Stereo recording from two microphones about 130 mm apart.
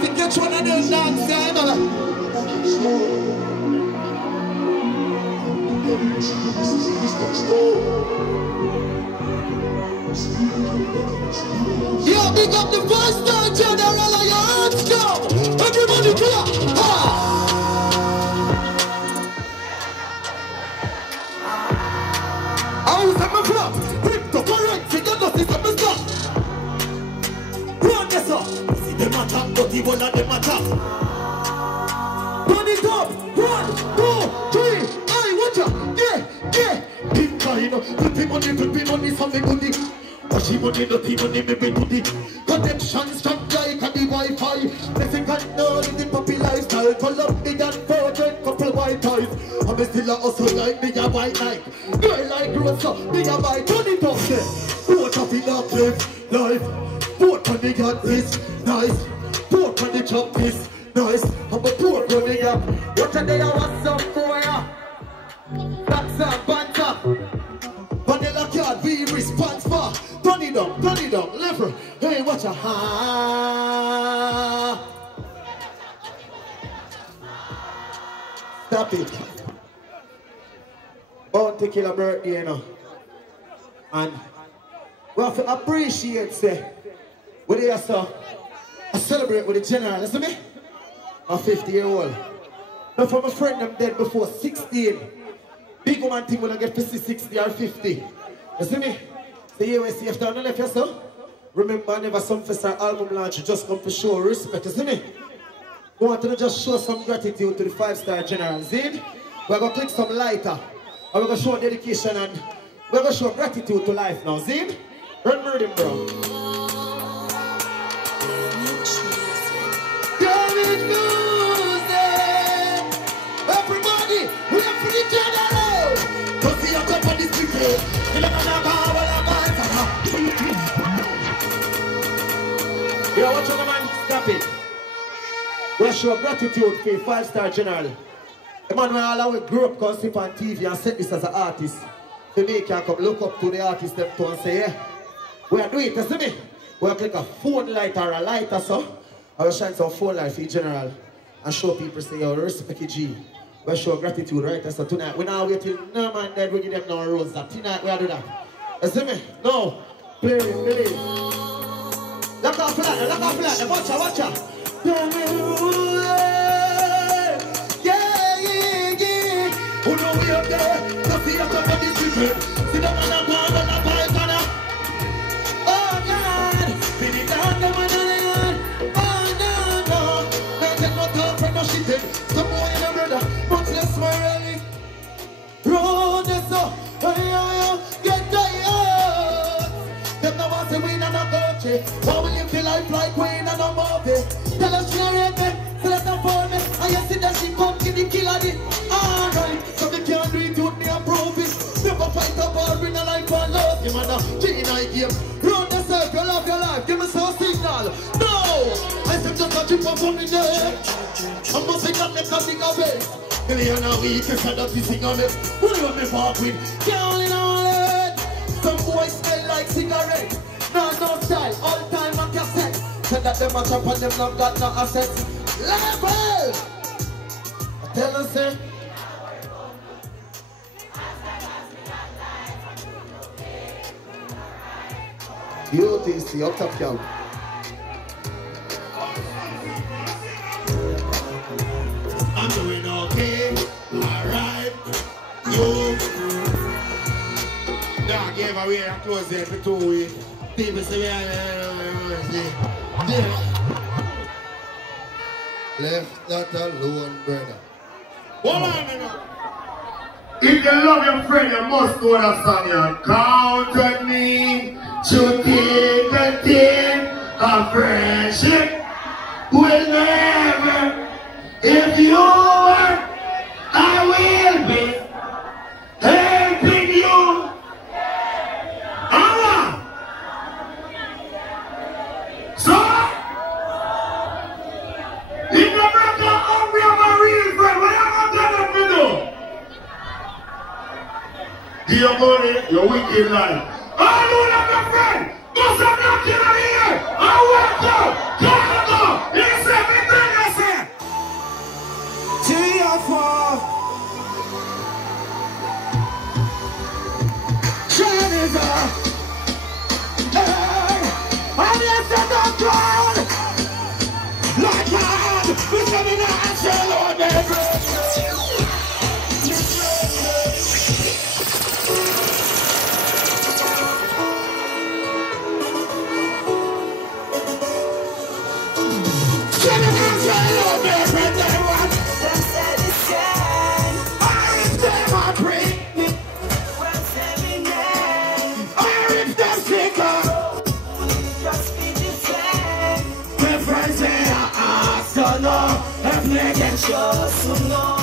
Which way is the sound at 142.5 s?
35° right (ahead or behind).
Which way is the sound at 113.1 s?
35° right (ahead or behind).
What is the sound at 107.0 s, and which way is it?
Speech, 40° right (ahead or behind).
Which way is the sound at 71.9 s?
30° right (ahead or behind).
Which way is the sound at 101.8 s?
40° right (ahead or behind).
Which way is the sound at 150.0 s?
35° right (ahead or behind).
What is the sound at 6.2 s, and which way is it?
Music, 25° right (ahead or behind).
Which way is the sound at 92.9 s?
40° right (ahead or behind).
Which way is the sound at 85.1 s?
25° right (ahead or behind).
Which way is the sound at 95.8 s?
35° right (ahead or behind).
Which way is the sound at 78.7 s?
30° right (ahead or behind).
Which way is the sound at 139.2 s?
35° right (ahead or behind).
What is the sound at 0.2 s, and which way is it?
Music, 25° right (ahead or behind).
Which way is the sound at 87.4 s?
25° right (ahead or behind).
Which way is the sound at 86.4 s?
40° right (ahead or behind).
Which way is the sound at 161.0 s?
35° right (ahead or behind).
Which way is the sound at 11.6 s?
30° right (ahead or behind).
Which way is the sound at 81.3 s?
30° right (ahead or behind).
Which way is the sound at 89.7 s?
30° right (ahead or behind).